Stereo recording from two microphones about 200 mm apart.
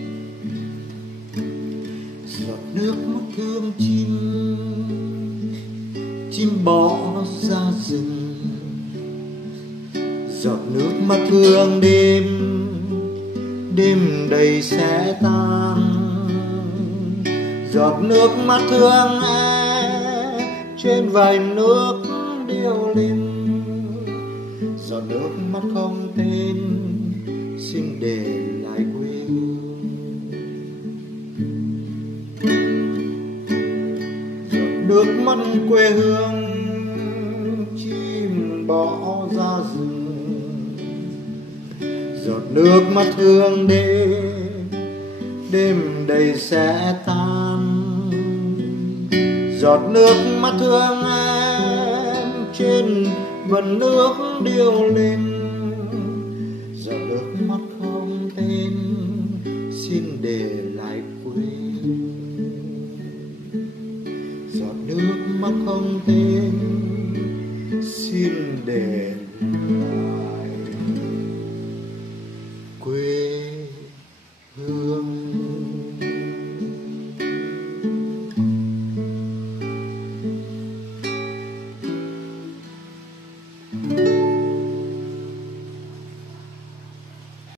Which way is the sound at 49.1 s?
50° right (ahead or behind).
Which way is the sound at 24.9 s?
40° right (ahead or behind).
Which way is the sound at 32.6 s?
50° right (ahead or behind).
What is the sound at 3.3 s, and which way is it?
Music, 30° right (ahead or behind).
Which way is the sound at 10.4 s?
35° right (ahead or behind).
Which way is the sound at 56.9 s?
40° right (ahead or behind).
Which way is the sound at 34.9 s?
35° right (ahead or behind).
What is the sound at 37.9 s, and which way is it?
Music, 40° right (ahead or behind).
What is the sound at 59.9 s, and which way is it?
Music, 30° right (ahead or behind).